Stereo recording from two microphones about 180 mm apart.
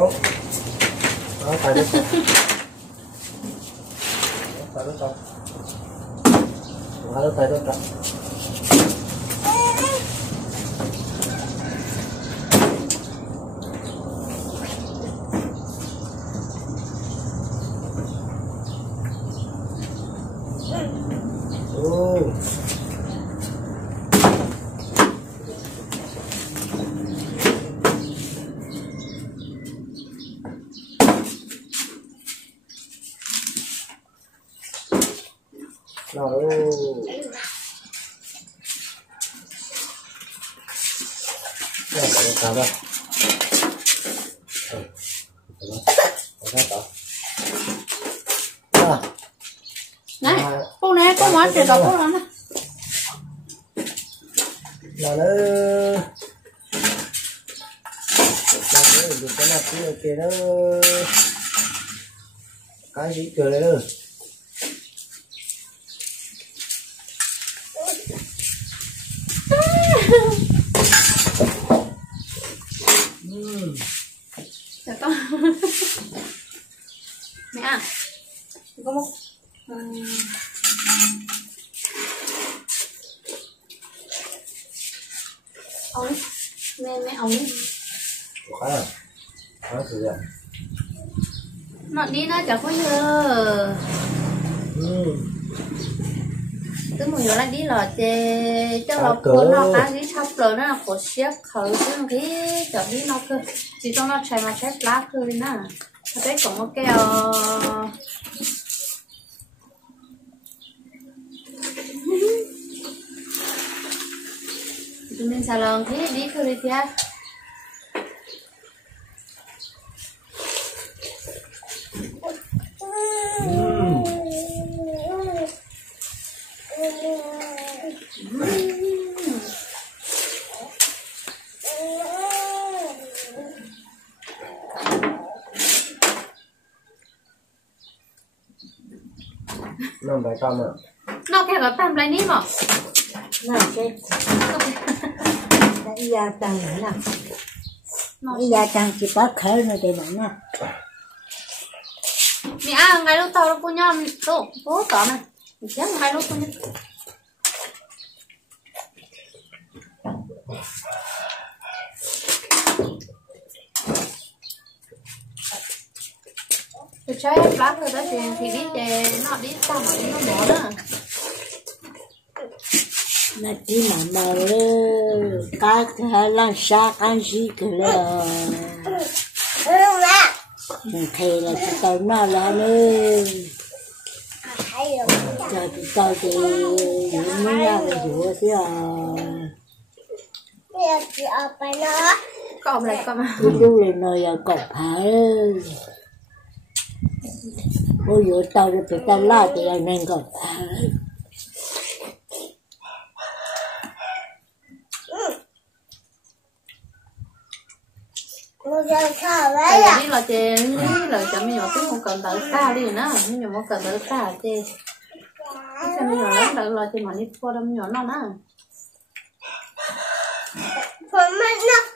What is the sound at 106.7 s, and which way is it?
A woman's voice, 5° left (ahead or behind).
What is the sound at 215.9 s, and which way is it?
A child's voice, centre (ahead or behind).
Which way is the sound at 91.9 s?
5° left (ahead or behind).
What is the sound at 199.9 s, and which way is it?
Speech, 25° left (ahead or behind).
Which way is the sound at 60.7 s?
Centre (ahead or behind).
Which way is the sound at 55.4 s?
Centre (ahead or behind).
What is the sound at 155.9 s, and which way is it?
A child's voice, 5° left (ahead or behind).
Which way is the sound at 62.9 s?
15° right (ahead or behind).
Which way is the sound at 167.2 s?
Centre (ahead or behind).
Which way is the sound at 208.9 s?
5° right (ahead or behind).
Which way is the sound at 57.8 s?
Centre (ahead or behind).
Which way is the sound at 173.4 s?
35° left (ahead or behind).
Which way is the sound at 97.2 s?
Centre (ahead or behind).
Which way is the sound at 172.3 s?
45° right (ahead or behind).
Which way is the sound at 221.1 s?
5° right (ahead or behind).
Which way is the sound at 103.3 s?
Centre (ahead or behind).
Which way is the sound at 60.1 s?
15° right (ahead or behind).